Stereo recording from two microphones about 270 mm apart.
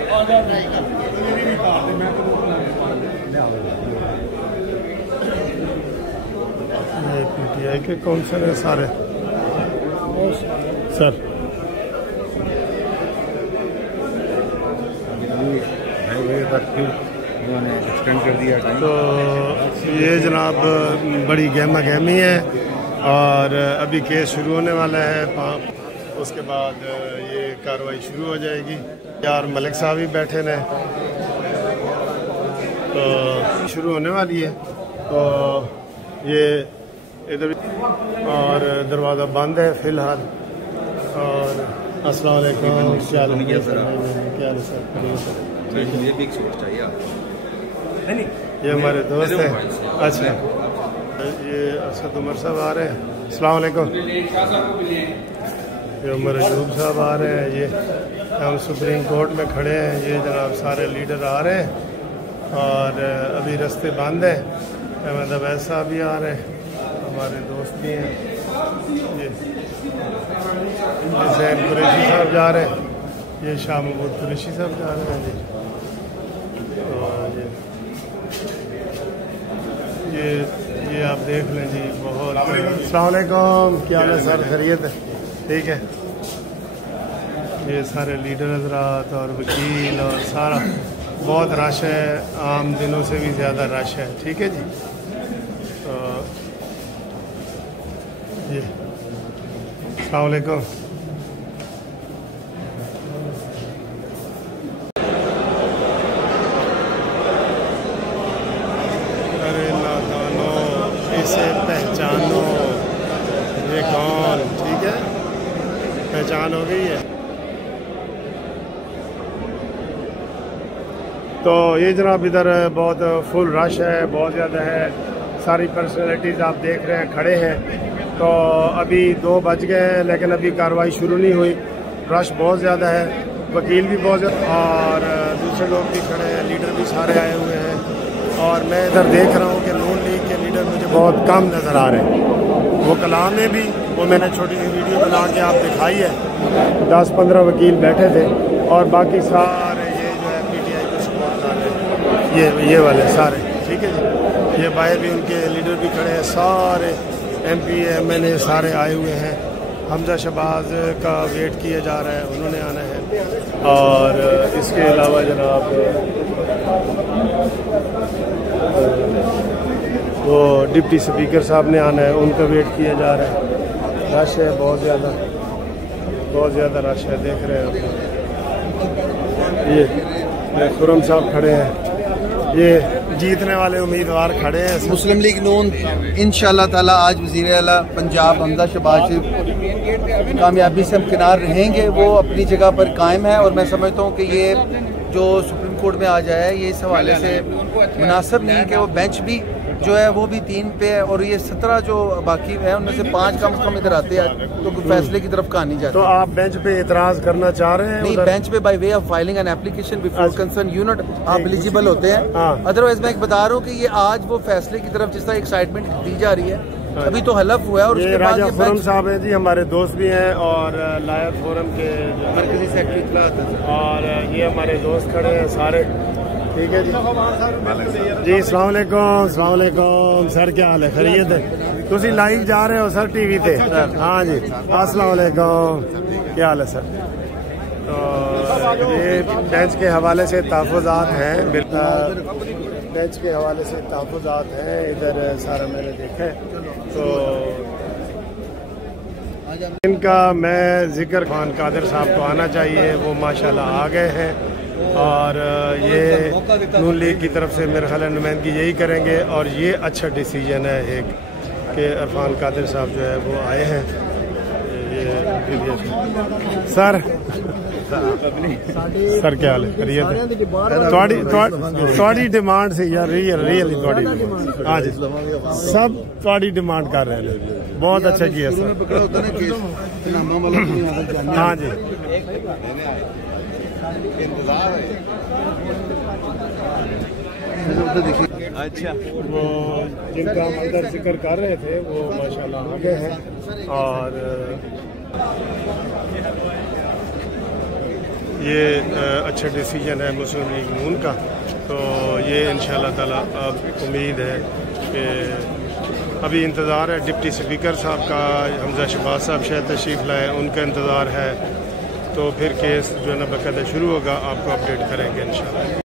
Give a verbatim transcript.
PTI के councillor है सारे सर। ढाई बजे तक फिर उन्होंने एक्सटेंड कर दिया टाइम। तो ये जनाब बड़ी गहमा गहमी है और अभी केस शुरू होने वाला है, उसके बाद ये कार्रवाई शुरू हो जाएगी। यार मलिक साहब भी बैठे ने, तो शुरू होने वाली है। तो ये इधर और दरवाज़ा बंद है फ़िलहाल। और अस्सलाम वालेकुम, क्या हाल है सर? ये बिग सूट चाहिए नहीं, ये हमारे दोस्त हैं। अच्छा, ये असद उमर साहब आ रहे हैं। अस्सलाम वालेकुम। ये उमर अयूब साहब आ रहे हैं। ये हम सुप्रीम कोर्ट में खड़े हैं। ये जनाब सारे लीडर आ रहे हैं और अभी रास्ते बंद हैं। अहमद अवैस साहब भी आ रहे हैं, हमारे दोस्त भी हैं। ये हुसैन कुरैशी साहब जा रहे हैं, ये शाह महमूद कुरैशी साहब जा रहे हैं जी। तो ये ये ये आप देख लें जी, बहुत। अस्सलाम वालेकुम, क्या हाल है सर? खैरियत है? ठीक है। ये सारे लीडर हज़रात और वकील और सारा बहुत रश है, आम दिनों से भी ज़्यादा रश है। ठीक है जी। तो ये अस्सलाम वालेकुम। अरे नादानो, इसे पहचानो, ये कौन? ठीक है, पहचान हो गई है। तो ये जनाब इधर बहुत फुल रश है, बहुत ज़्यादा है। सारी पर्सनैलिटीज़ आप देख रहे हैं खड़े हैं। तो अभी दो बज गए हैं लेकिन अभी कार्रवाई शुरू नहीं हुई। रश बहुत ज़्यादा है, वकील भी बहुत ज़्यादा और दूसरे लोग भी खड़े हैं, लीडर भी सारे आए हुए हैं। और मैं इधर देख रहा हूँ कि नून लीग के लीडर मुझे बहुत कम नज़र आ रहे हैं। वो कलाम में भी, वो मैंने छोटी सी वीडियो बना के आप दिखाई है, दस पंद्रह वकील बैठे थे और बाकी सारे ये जो है पीटीआई को सपोर्ट कर रहे हैं, ये ये वाले सारे। ठीक है जी। ये बाहर भी उनके लीडर भी खड़े हैं, सारे M P M N A सारे आए हुए हैं। हमजा शहबाज का वेट किया जा रहा है, उन्होंने आना है। और इसके अलावा जनाब वो डिप्टी स्पीकर साहब ने आना है, उनका वेट किया जा रहा है। रश है बहुत ज़्यादा। बहुत ज़्यादा रश है, देख रहे हैं ये खुरम साहब खड़े हैं, ये जीतने वाले उम्मीदवार खड़े हैं। मुस्लिम लीग नून इंशाअल्लाह ताला आज वज़ीर आला पंजाब हमजा शहबाज शरीफ कामयाबी से हमकिनार रहेंगे, वो अपनी जगह पर कायम है। और मैं समझता हूँ कि ये जो सुप्रीम कोर्ट में आज आया है ये इस हवाले से मुनासिब नहीं कि वो बेंच भी जो है वो भी तीन पे है और ये सत्रह जो बाकी है उनमें से पाँच कम से कम इधर आते हैं तो फैसले की तरफ कहा नहीं जाता। तो आप बेंच पे इतराज करना चाह रहे हैं? नहीं, बेंच पे by way of filing an application before concern unit आप एलिजिबल होते हैं। अदरवाइज मैं एक बता रहा हूँ कि ये आज वो फैसले की तरफ जिस तरह एक्साइटमेंट दी जा रही है, अभी तो हलफ हुआ है। और उसके बाद ये खुरम साहब हैं जी, हमारे दोस्त भी हैं और लायत फोरम के मरकजी सेक्रेटरी और ये हमारे दोस्त खड़े हैं सारे, ठीक है जी। जी अस्सलाम वालेकुम, अस्सलाम वालेकुम सर, क्या हाल है? खैरियत है? तुसी लाइव जा रहे हो सर टीवी पे? हाँ जी, अस्सलाम वालेकुम, क्या हाल है सर? तो ये बेंच के हवाले से तहफ़्फ़ुज़ात हैं, बेंच के हवाले से तहफ़्फ़ुज़ात हैं इधर सारा मैंने देखा है। तो इनका मैं जिक्र खान कादर साहब को आना चाहिए, वो माशाल्लाह आ गए हैं और ये नून लीग की तरफ से मेरे ख्याल नुमाइंदगी यही करेंगे और ये अच्छा डिसीजन है एक कि इरफान कादिर साहब जो है वो आए हैं। ये सर सर क्या हाल है? खैरियत है? थोड़ी डिमांड से यार रियल रियली थोड़ी डिमांड, हाँ जी सब थोड़ी डिमांड कर रहे हैं, बहुत अच्छा किया सर। हाँ जी अच्छा, वो जिनका हम अंदर जिक्र कर रहे थे वो माशाल्लाह आगे हैं और ये अच्छा डिसीजन है मुस्लिम लीग नून का। तो ये इंशाअल्लाह ताला अब उम्मीद है कि अभी इंतज़ार है डिप्टी स्पीकर साहब का, हमजा शहबाज साहब शायद तशरीफ़ लाए, उनका इंतज़ार है। तो फिर केस जो है ना बाकायदा शुरू होगा, आपको अपडेट करेंगे इंशाअल्लाह।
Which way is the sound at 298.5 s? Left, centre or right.
Centre.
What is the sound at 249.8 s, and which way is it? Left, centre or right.
A man's voice, centre.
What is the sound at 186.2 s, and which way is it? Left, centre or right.
Speech, centre.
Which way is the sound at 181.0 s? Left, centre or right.
Centre.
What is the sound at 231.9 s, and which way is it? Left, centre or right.
Speech, centre.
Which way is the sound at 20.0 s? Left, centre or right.
Centre.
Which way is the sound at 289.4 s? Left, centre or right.
Left.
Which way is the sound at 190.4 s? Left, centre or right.
Centre.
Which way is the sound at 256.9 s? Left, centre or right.
Centre.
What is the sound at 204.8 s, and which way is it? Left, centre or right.
Speech, centre.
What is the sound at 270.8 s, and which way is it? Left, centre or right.
A man's voice, centre.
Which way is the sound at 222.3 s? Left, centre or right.
Right.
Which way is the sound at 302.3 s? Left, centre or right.
Centre.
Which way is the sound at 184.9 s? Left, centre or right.
Right.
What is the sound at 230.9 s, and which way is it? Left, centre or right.
A man's voice, right.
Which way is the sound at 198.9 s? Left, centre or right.
Centre.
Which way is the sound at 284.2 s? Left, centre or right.
Left.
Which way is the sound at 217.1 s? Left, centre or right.
Centre.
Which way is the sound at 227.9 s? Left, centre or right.
Centre.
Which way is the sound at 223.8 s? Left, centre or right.
Centre.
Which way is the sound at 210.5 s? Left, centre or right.
Centre.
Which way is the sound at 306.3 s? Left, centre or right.
Centre.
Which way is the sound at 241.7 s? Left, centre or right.
Centre.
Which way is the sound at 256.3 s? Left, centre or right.
Right.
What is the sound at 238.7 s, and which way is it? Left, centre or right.
Speech, centre.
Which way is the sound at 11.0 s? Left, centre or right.
Right.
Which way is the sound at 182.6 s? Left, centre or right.
Centre.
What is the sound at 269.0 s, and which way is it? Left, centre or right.
Speech, centre.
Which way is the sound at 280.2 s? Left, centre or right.
Right.